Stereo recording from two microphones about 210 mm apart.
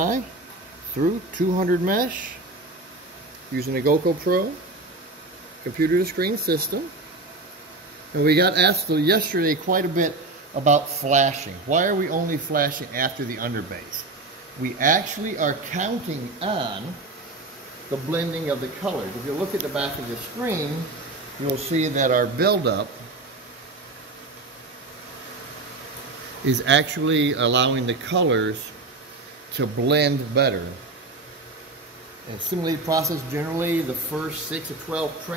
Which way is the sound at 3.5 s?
45° right (ahead or behind).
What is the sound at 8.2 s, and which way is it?
Speech, 50° right (ahead or behind).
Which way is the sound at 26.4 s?
60° right (ahead or behind).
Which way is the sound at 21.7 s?
35° right (ahead or behind).